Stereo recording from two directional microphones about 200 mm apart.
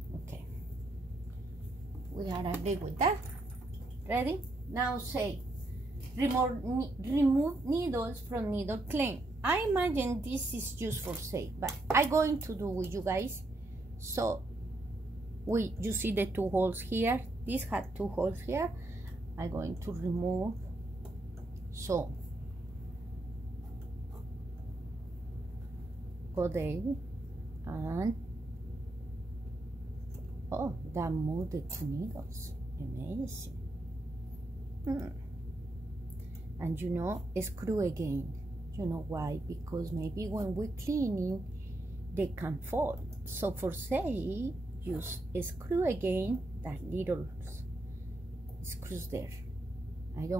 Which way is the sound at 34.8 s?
15° right (ahead or behind).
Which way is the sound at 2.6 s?
35° right (ahead or behind).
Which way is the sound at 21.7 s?
15° right (ahead or behind).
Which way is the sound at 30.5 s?
15° right (ahead or behind).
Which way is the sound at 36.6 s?
10° right (ahead or behind).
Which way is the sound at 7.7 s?
10° right (ahead or behind).